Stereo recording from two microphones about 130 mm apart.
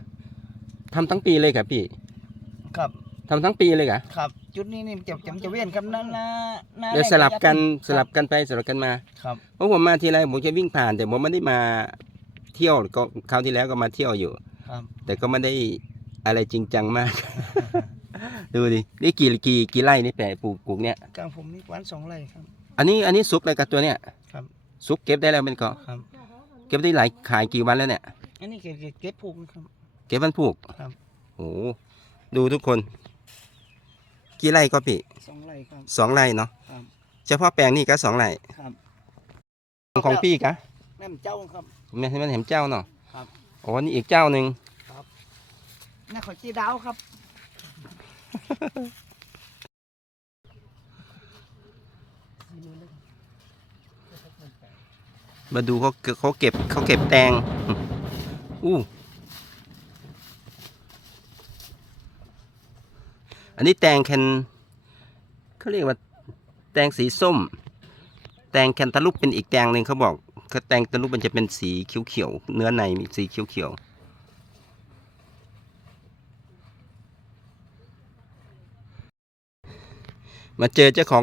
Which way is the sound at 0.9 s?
15° right (ahead or behind).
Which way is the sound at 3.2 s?
15° right (ahead or behind).